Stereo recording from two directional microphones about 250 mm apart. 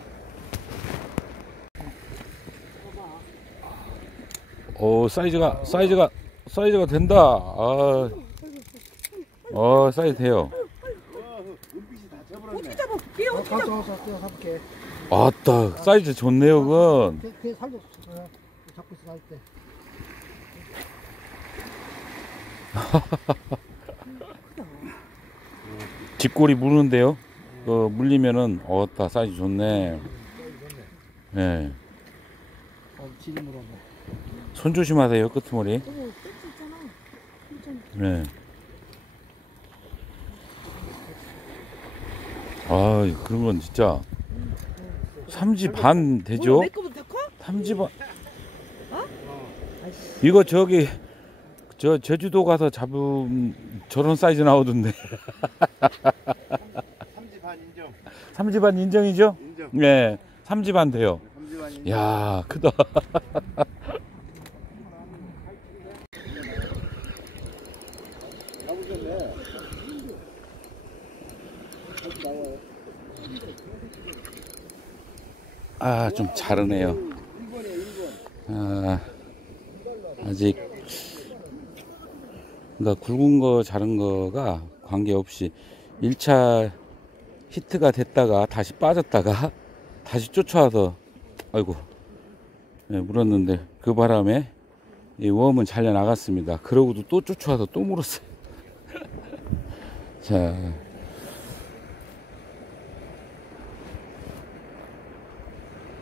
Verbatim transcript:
오, 사이즈가 사이즈가 사이즈가 된다. 아, 어, 사이즈 돼요. 어떻게 잡아? 얘 어떻게 잡아? 잡을게. 아따, 사이즈 좋네요, 그건. 걔 살려. 잡고 있어, 할 때. 뒷골이 무는데요. 그 물리면은 어따 사이즈 좋네. 예. 네. 손 조심하세요, 끄트머리. 네. 아, 그런 건 진짜 삼지 반 되죠? 삼지 반. 이거 저기 저 제주도 가서 잡은 저런 사이즈 나오던데. 삼지 반 인정. 삼지 반 인정이죠? 인정. 네, 삼지 반 돼요. 삼지 반 인정. 야, 크다. 아, 좀 자르네요. 아, 아직 그러니까 굵은 거 자른 거가 관계없이 일 차 히트가 됐다가 다시 빠졌다가 다시 쫓아와서 아이고 네, 물었는데 그 바람에 이 웜은 잘려 나갔습니다. 그러고도 또 쫓아와서 또 물었어요. 자,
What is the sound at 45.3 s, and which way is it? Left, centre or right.
A man's voice, centre.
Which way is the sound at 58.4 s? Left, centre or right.
Centre.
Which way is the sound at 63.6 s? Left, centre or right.
Centre.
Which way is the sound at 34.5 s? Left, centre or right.
Centre.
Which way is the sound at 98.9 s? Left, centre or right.
Centre.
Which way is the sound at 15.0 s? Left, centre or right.
Centre.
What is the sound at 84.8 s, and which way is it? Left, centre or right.
Speech, centre.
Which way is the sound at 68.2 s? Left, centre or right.
Right.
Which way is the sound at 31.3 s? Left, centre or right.
Centre.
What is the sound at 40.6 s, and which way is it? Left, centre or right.
Boat, centre.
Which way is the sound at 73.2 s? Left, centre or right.
Centre.